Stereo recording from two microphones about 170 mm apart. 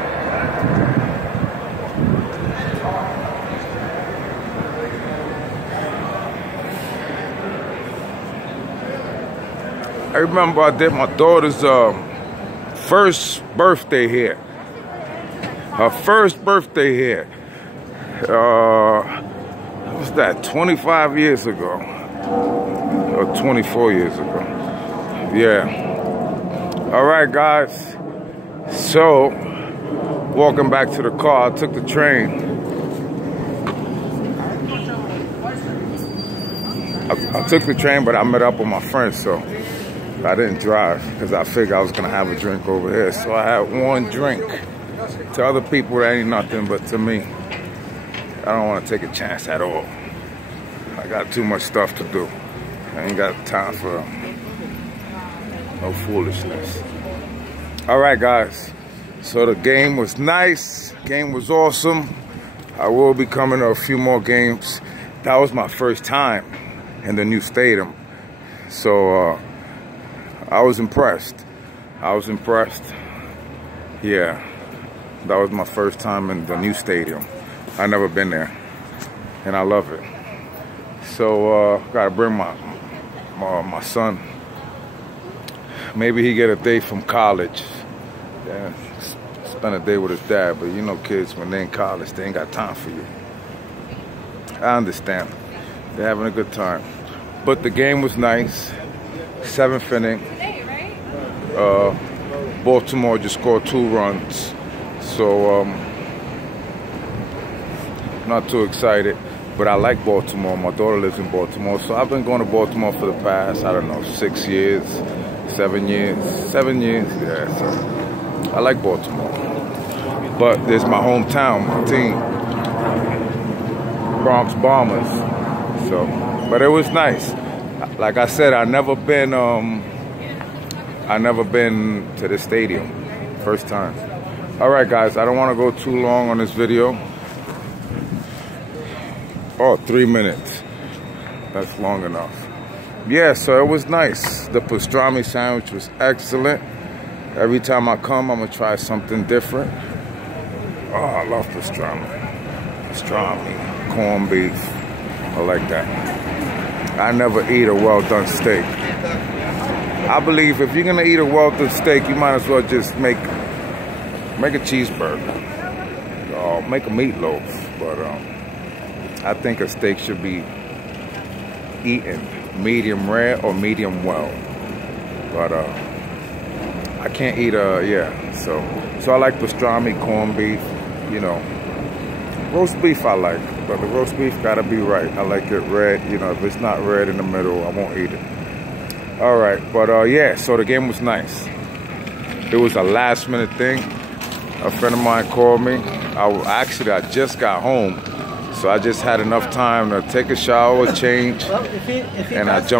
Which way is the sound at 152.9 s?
20° right (ahead or behind).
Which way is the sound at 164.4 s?
5° right (ahead or behind).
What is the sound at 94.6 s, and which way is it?
Speech, centre (ahead or behind).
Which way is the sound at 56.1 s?
15° right (ahead or behind).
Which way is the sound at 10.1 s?
5° right (ahead or behind).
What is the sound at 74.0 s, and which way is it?
Speech, 10° right (ahead or behind).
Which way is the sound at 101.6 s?
5° left (ahead or behind).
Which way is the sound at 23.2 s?
10° right (ahead or behind).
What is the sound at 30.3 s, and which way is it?
Speech, 5° right (ahead or behind).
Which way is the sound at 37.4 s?
15° right (ahead or behind).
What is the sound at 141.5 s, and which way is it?
Speech, 15° right (ahead or behind).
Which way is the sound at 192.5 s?
5° right (ahead or behind).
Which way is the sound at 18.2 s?
10° right (ahead or behind).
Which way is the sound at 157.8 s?
15° right (ahead or behind).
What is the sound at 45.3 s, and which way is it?
Speech, 10° right (ahead or behind).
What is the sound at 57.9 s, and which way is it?
Speech, 10° right (ahead or behind).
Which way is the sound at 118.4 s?
10° right (ahead or behind).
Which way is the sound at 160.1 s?
20° right (ahead or behind).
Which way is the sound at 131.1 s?
5° right (ahead or behind).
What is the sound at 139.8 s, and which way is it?
Speech, 60° right (ahead or behind).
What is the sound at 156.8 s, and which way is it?
Speech, 20° right (ahead or behind).